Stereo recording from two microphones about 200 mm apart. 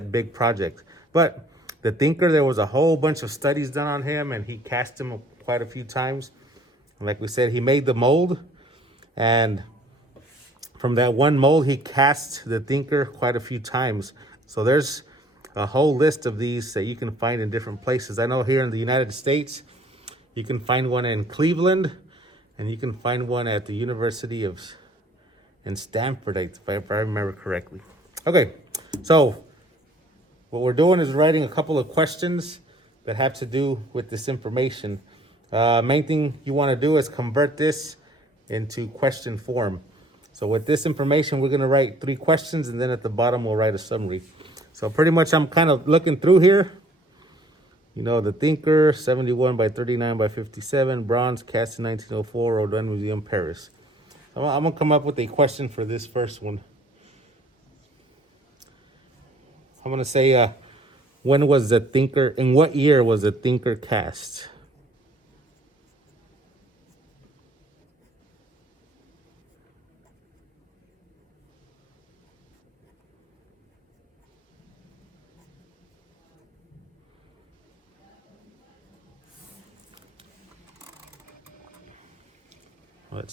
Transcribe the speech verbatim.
big projects. But the thinker, there was a whole bunch of studies done on him, and he cast him quite a few times. Like we said, he made the mold, and from that one mold, he cast the thinker quite a few times. So there's a whole list of these that you can find in different places. I know here in the United States, you can find one in Cleveland, and you can find one at the University of in Stanford, if I, if I remember correctly. Okay, so what we're doing is writing a couple of questions that have to do with this information. Uh, main thing you want to do is convert this into question form. So with this information, we're going to write three questions, and then at the bottom, we'll write a summary. So pretty much I'm kind of looking through here. You know, the thinker, seventy-one by thirty-nine by fifty-seven, bronze, cast in nineteen oh four, Rodin Museum, Paris. I'm, I'm going to come up with a question for this first one. I'm going to say, uh, when was the thinker, in what year was the thinker cast? Let's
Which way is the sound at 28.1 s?
15° right (ahead or behind).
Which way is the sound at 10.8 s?
20° right (ahead or behind).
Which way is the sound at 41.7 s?
20° right (ahead or behind).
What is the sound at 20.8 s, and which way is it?
Speech, 25° right (ahead or behind).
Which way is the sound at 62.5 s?
25° right (ahead or behind).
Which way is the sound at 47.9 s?
20° right (ahead or behind).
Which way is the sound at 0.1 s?
15° right (ahead or behind).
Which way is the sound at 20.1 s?
25° right (ahead or behind).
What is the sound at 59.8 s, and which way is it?
Speech, 35° right (ahead or behind).